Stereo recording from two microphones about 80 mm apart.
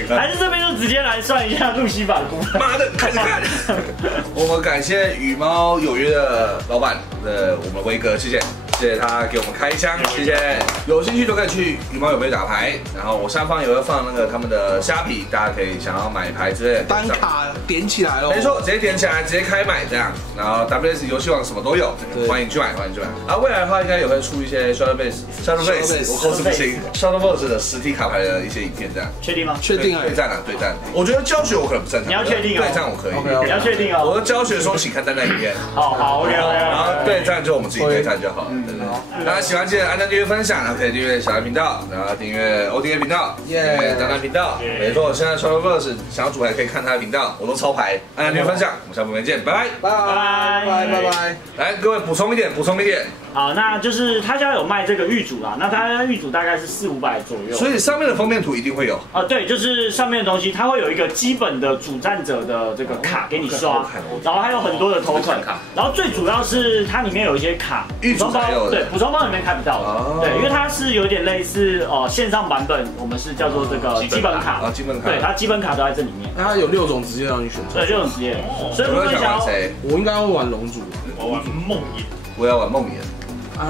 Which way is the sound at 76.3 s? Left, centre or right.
Left.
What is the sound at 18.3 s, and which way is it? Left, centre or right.
Speech, centre.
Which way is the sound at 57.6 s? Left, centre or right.
Centre.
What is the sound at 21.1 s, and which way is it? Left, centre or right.
A man's voice, centre.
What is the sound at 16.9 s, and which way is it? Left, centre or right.
Speech, left.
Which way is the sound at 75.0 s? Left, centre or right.
Left.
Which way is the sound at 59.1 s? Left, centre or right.
Centre.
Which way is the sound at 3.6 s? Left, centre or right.
Centre.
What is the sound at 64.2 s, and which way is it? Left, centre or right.
Speech, centre.